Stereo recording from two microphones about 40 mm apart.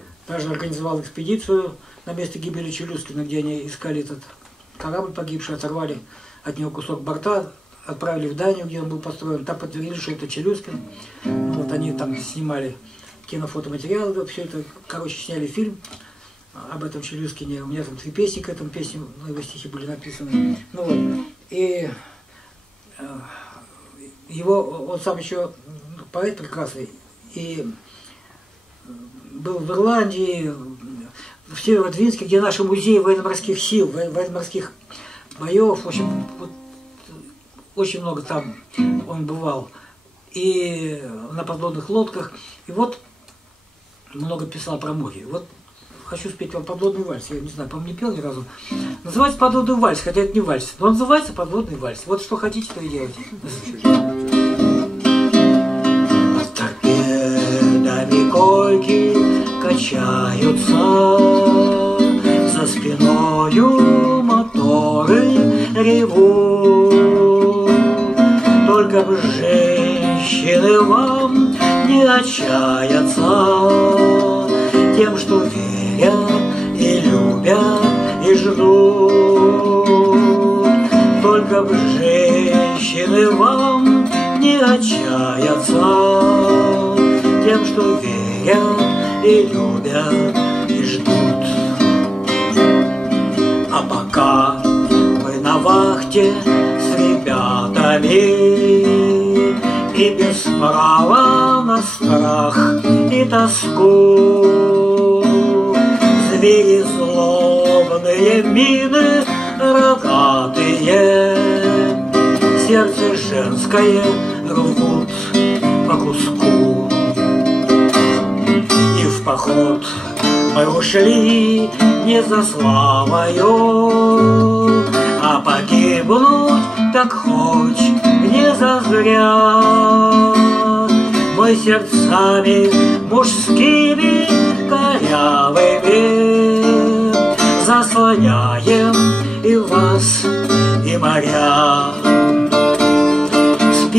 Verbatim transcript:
Даже организовал экспедицию на место гибели Челюскина, где они искали этот корабль погибший, оторвали от него кусок борта, отправили в Данию, где он был построен. Там подтвердили, что это Челюскин. Вот они там снимали кинофотоматериалы, все это, короче, сняли фильм об этом Челюскине. У меня там три песни к этому, песни, его стихи были написаны. Ну вот, и э, его, он сам еще поэт прекрасный, и был в Ирландии, в Северодвинске, где наши музеи военно-морских сил, военно-морских боев, в общем, вот, очень много там он бывал, и на подводных лодках, и вот много писал про море. Вот хочу спеть вам подводный вальс, я не знаю, по-моему, не пел ни разу. Называется подводный вальс, хотя это не вальс, но он называется подводный вальс. Вот что хотите, то и делайте. Над торпедами койки качаются, за спиною моторы ревут. Только б женщины вам не отчаяться тем, что верят и любят и ждут. Только б женщины вам не отчаяться тем, что верят и любят и ждут. А пока мы на вахте с ребятами и без права на страх и тоску, звери злобные, мины рогатые, сердце женское рвут по куску. И в поход мы ушли не за славою, а погибнуть так хоть не зазря. Мы сердцами мужскими корявыми заслоняем и вас, и моря.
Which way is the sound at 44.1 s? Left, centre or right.
Centre.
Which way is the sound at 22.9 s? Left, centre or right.
Centre.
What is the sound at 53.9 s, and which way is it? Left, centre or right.
Music, centre.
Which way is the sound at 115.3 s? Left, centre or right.
Centre.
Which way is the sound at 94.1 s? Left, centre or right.
Centre.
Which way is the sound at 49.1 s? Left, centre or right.
Centre.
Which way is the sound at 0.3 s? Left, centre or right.
Centre.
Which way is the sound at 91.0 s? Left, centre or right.
Centre.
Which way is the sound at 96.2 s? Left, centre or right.
Centre.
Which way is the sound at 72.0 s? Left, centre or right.
Centre.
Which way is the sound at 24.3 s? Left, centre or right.
Centre.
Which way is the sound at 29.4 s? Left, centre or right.
Centre.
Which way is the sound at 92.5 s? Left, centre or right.
Centre.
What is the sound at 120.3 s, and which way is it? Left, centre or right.
Music, centre.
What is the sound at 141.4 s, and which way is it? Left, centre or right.
Music, centre.